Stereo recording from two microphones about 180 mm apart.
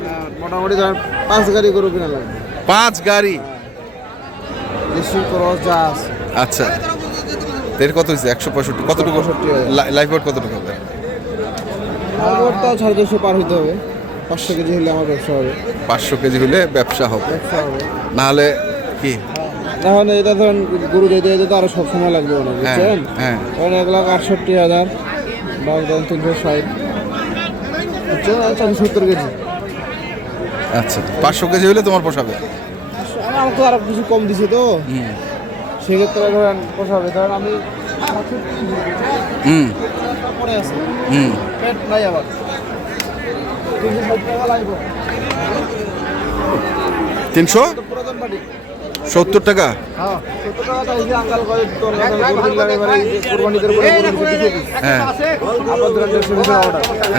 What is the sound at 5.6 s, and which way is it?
Speech, 20° left (ahead or behind).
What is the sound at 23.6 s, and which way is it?
Speech, 35° right (ahead or behind).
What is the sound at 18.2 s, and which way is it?
Speech, 5° right (ahead or behind).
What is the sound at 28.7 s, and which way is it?
Speech, 20° left (ahead or behind).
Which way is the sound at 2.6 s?
Centre (ahead or behind).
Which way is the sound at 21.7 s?
40° right (ahead or behind).